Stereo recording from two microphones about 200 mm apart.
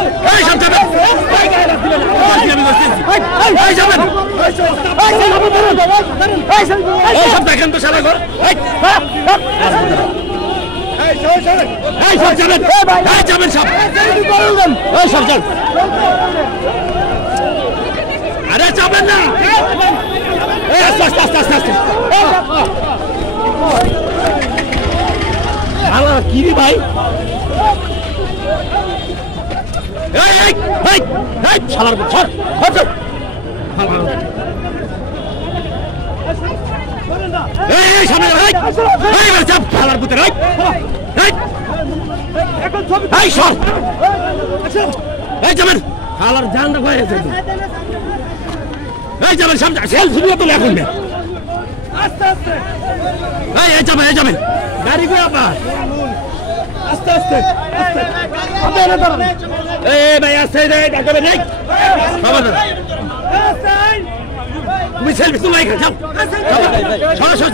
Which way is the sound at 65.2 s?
70° left (ahead or behind).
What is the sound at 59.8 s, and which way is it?
Speech, 65° left (ahead or behind).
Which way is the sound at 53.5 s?
85° left.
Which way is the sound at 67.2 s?
90° left.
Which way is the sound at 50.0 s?
25° left (ahead or behind).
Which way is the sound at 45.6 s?
85° left.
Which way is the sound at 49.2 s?
85° left.